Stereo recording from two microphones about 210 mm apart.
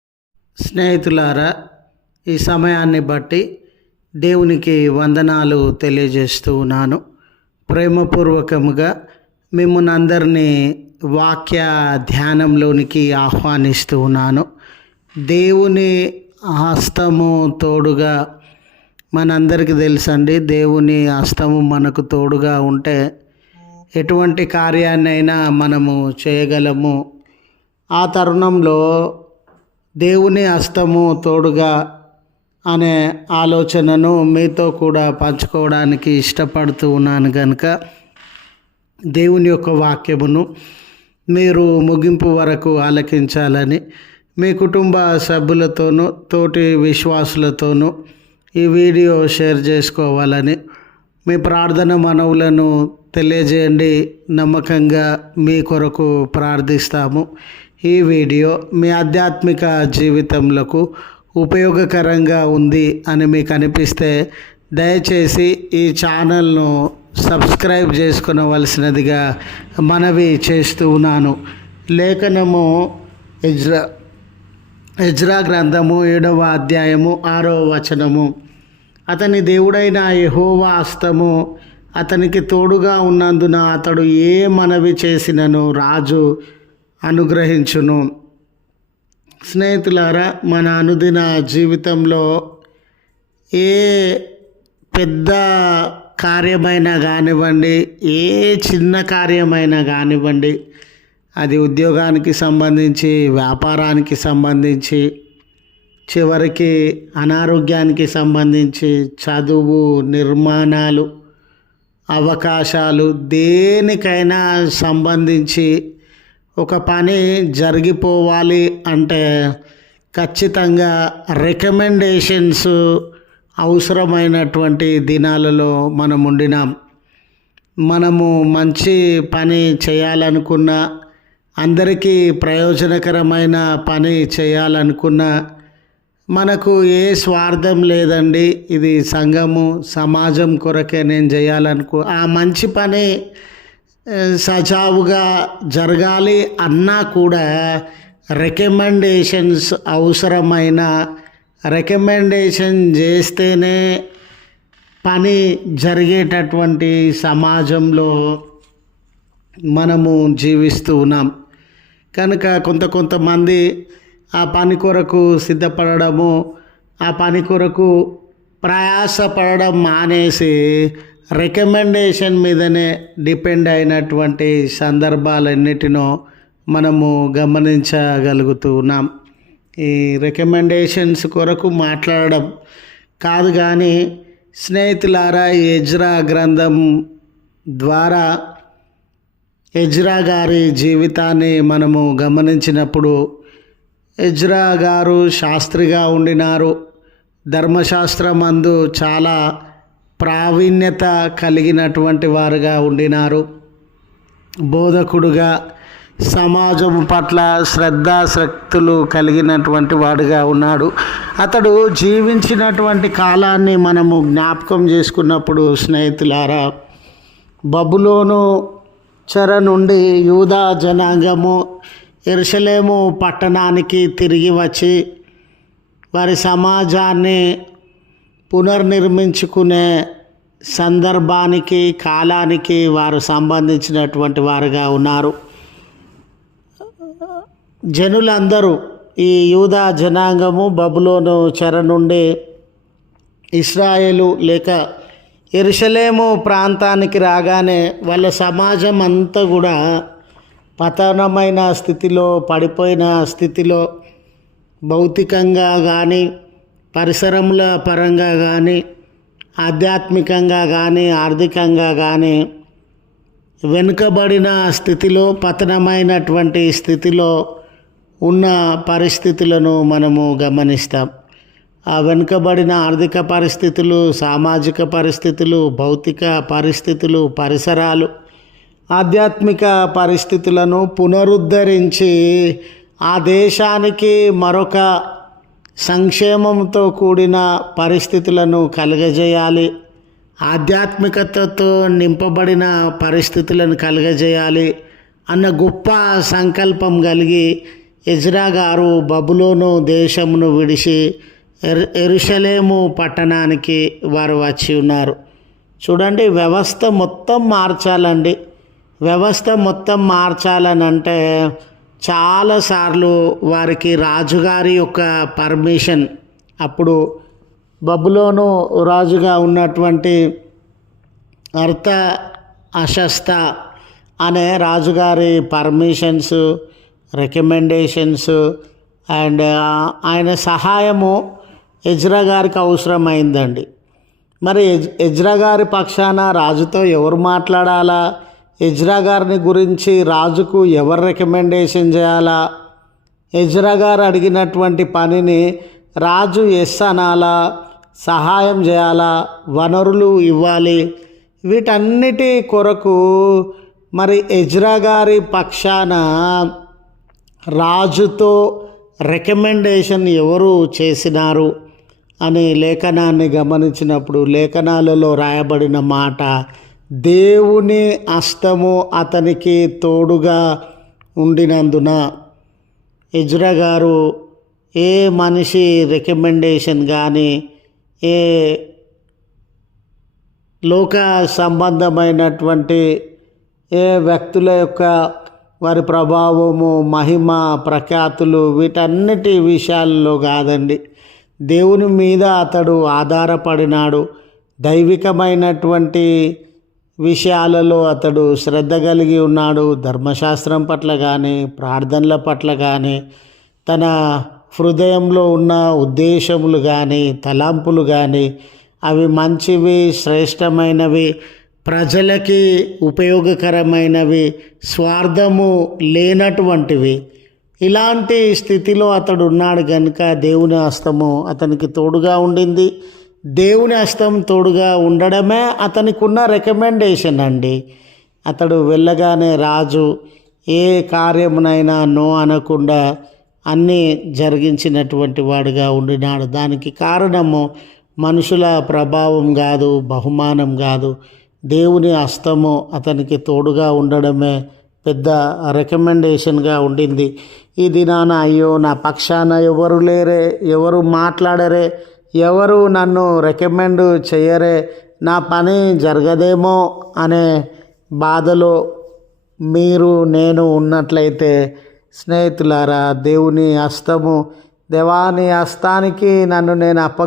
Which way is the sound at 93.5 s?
50° left (ahead or behind).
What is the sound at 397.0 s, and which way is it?
A man's voice, 30° left (ahead or behind).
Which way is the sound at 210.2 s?
30° left (ahead or behind).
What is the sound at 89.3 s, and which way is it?
Speech, 50° left (ahead or behind).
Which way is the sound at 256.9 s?
40° left (ahead or behind).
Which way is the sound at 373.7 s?
35° left (ahead or behind).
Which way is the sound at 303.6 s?
40° left (ahead or behind).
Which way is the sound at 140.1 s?
45° left (ahead or behind).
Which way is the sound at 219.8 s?
20° left (ahead or behind).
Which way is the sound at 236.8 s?
40° left (ahead or behind).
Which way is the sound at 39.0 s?
50° left (ahead or behind).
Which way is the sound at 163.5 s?
45° left (ahead or behind).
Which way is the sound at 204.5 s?
45° left (ahead or behind).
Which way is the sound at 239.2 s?
30° left (ahead or behind).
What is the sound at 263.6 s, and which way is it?
A man's voice, 40° left (ahead or behind).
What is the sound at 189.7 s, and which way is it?
A man's voice, 40° left (ahead or behind).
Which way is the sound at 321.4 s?
35° left (ahead or behind).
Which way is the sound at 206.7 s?
35° left (ahead or behind).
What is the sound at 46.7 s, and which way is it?
Speech, 45° left (ahead or behind).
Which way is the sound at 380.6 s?
35° left (ahead or behind).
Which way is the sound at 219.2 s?
15° left (ahead or behind).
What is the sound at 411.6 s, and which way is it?
A man's voice, 50° left (ahead or behind).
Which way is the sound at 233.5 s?
30° left (ahead or behind).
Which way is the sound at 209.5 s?
25° left (ahead or behind).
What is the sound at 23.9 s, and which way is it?
A man's voice, 50° left (ahead or behind).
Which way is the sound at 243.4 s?
35° left (ahead or behind).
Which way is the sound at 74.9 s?
55° left (ahead or behind).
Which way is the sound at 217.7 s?
25° left (ahead or behind).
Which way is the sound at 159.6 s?
45° left (ahead or behind).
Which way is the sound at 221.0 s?
35° left (ahead or behind).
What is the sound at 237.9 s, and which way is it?
A man's voice, 40° left (ahead or behind).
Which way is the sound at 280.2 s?
30° left (ahead or behind).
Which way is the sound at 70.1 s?
45° left (ahead or behind).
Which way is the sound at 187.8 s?
50° left (ahead or behind).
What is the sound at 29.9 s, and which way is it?
A man's voice, 40° left (ahead or behind).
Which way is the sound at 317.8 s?
25° left (ahead or behind).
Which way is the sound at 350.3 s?
35° left (ahead or behind).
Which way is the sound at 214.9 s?
20° left (ahead or behind).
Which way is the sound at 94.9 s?
50° left (ahead or behind).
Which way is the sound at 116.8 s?
45° left (ahead or behind).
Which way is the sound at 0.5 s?
50° left (ahead or behind).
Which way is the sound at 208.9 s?
55° left (ahead or behind).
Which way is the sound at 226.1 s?
35° left (ahead or behind).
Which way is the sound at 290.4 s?
50° left (ahead or behind).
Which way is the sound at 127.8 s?
45° left (ahead or behind).